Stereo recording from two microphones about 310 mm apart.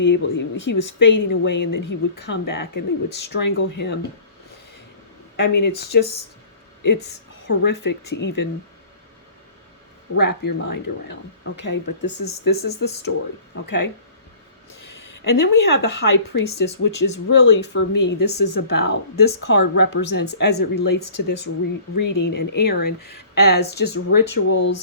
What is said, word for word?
be able, he, he was fading away, and then he would come back and they would strangle him. I mean, it's just, it's horrific to even wrap your mind around, okay? But this is, this is the story, okay? And then we have the High Priestess, which is really, for me, this is about, this card represents, as it relates to this re reading and Aaron, as just rituals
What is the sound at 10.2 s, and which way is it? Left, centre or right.
Speech, left.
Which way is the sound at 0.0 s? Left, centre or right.
Left.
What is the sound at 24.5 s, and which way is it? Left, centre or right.
Speech, left.